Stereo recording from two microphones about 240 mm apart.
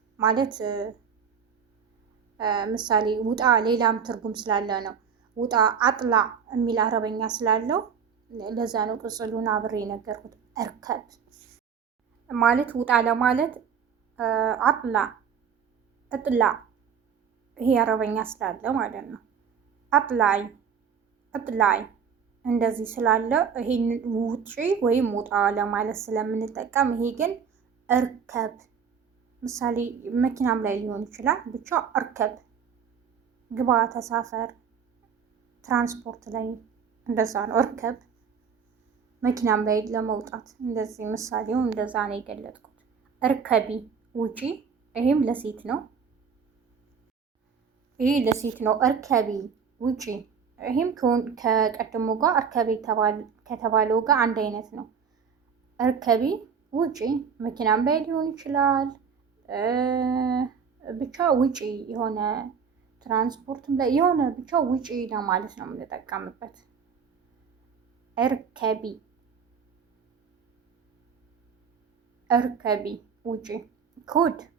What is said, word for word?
ማለት ምሳሌ ውጣ ሌላም ትርጉም ስላለ ነው። ውጣ አጥላ የሚል አረበኛ ስላለው ለዛ ነው ቅጽሉን አብሬ ነገርኩት። እርከብ ማለት ውጣ ለማለት አጥላ እጥላ ይሄ አረበኛ ስላለ ማለት ነው። አጥላይ እጥላይ እንደዚህ ስላለ ይሄን ውጪ ወይም ውጣ ለማለት ስለምንጠቀም፣ ይሄ ግን እርከብ ምሳሌ መኪናም ላይ ሊሆን ይችላል። ብቻ እርከብ ግባ፣ ተሳፈር፣ ትራንስፖርት ላይ እንደዛ ነው። እርከብ መኪናም ላይ ለመውጣት እንደዚህ ምሳሌው እንደዛ ነው የገለጥኩት። እርከቢ ውጪ፣ ይሄም ለሴት ነው። ይሄ ለሴት ነው። እርከቢ ውጪ፣ ይሄም ከቀድሞ ጋር እርከቢ ከተባለው ጋር አንድ አይነት ነው። እርከቢ ውጪ መኪናም ላይ ሊሆን ይችላል። ብቻ ውጪ የሆነ ትራንስፖርትም ላይ የሆነ ብቻ ውጪ ለማለት ነው የምንጠቀምበት። እርከቢ እርከቢ ውጪ። ኮድ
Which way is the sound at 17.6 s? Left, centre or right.
Centre.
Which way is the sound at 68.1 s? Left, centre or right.
Centre.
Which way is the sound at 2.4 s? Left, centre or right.
Centre.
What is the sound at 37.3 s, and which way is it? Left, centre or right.
A woman's voice, centre.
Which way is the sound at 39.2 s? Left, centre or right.
Centre.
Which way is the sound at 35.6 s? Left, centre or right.
Centre.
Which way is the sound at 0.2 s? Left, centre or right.
Centre.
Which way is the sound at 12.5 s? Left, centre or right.
Centre.